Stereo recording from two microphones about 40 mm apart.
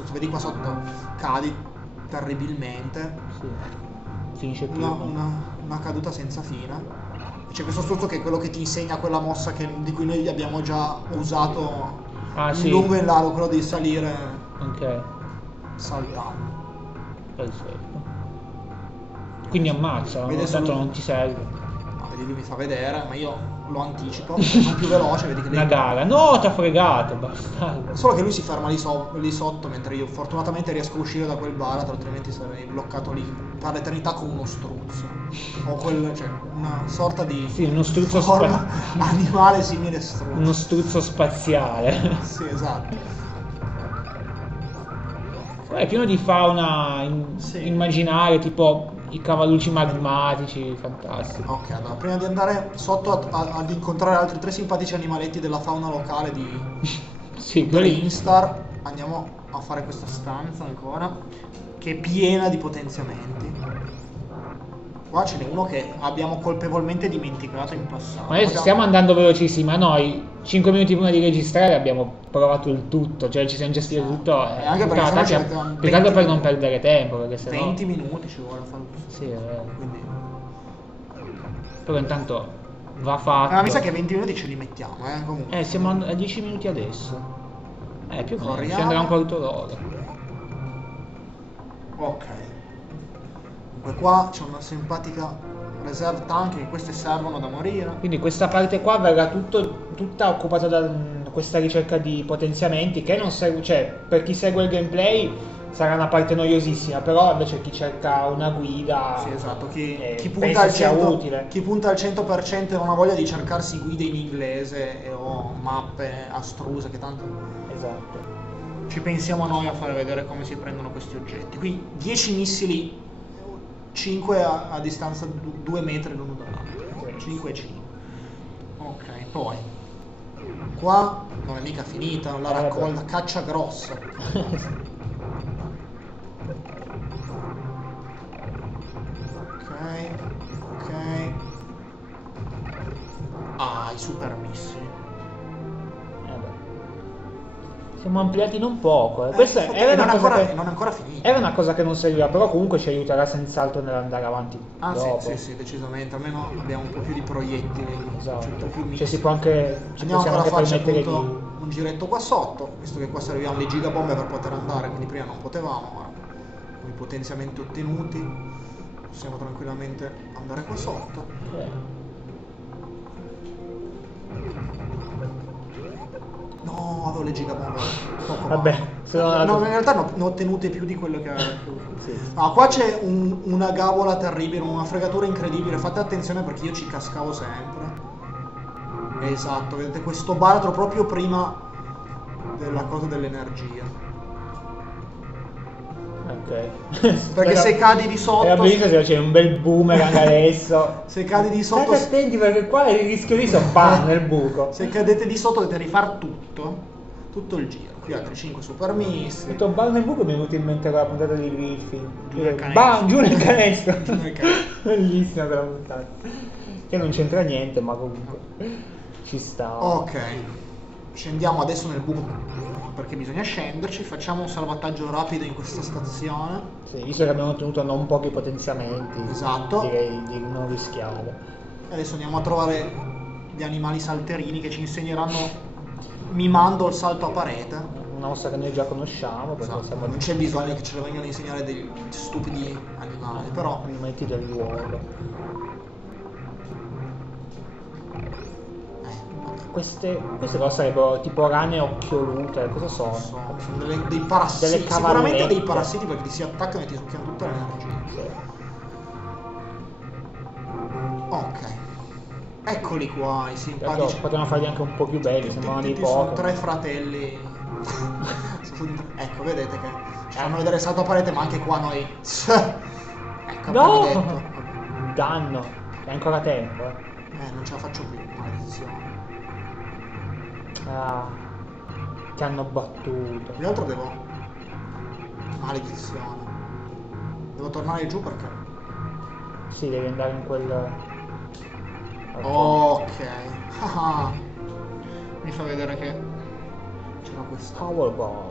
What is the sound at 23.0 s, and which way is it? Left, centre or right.
Music, centre.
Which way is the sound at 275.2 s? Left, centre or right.
Left.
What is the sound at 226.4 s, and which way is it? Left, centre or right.
A man's voice, centre.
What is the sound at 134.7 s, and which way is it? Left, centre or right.
Mechanisms, right.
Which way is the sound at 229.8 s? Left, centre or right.
Left.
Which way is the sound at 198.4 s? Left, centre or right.
Left.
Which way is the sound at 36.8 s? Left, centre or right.
Centre.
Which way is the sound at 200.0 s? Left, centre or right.
Left.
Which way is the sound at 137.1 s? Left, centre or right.
Right.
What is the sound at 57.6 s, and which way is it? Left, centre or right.
A man's voice, centre.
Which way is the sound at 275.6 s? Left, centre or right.
Left.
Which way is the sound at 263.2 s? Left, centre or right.
Centre.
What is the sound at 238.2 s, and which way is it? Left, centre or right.
Speech, left.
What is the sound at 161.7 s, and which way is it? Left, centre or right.
A man's voice, centre.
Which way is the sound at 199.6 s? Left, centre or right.
Left.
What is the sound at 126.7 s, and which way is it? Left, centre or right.
Music, right.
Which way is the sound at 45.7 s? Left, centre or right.
Left.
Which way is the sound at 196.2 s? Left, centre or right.
Left.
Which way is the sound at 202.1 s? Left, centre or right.
Left.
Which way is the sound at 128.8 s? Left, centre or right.
Left.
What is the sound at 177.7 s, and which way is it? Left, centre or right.
A man's voice, left.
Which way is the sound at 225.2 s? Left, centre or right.
Centre.